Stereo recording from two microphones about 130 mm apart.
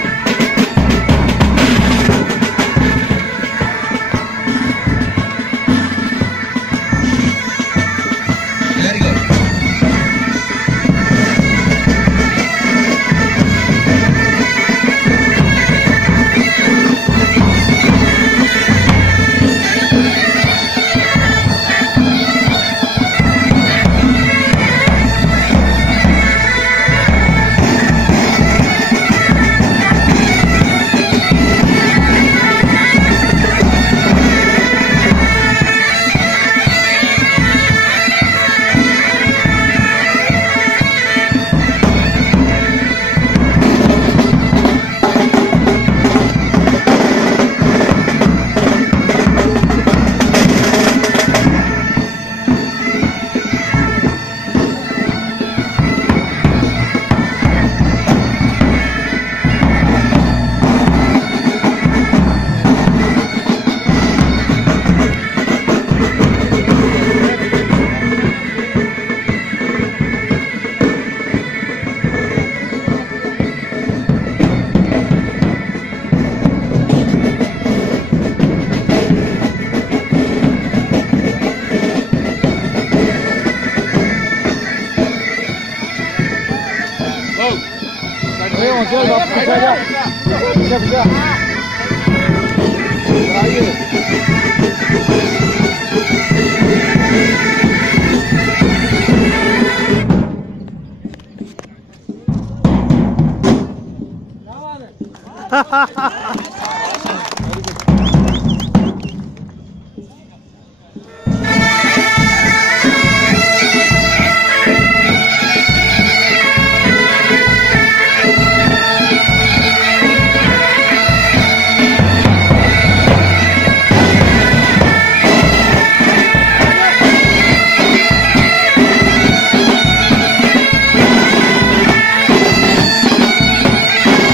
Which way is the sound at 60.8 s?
20° left (ahead or behind).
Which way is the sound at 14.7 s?
5° right (ahead or behind).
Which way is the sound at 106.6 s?
40° left (ahead or behind).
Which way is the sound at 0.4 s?
20° right (ahead or behind).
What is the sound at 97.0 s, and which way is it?
Music, 25° right (ahead or behind).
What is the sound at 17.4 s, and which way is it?
Music, 15° right (ahead or behind).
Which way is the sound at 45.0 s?
20° left (ahead or behind).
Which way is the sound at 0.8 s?
10° right (ahead or behind).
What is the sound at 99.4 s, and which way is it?
Music, 10° left (ahead or behind).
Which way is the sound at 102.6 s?
Centre (ahead or behind).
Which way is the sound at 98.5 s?
15° right (ahead or behind).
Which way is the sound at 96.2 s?
15° right (ahead or behind).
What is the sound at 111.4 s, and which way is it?
Bagpipes, 10° left (ahead or behind).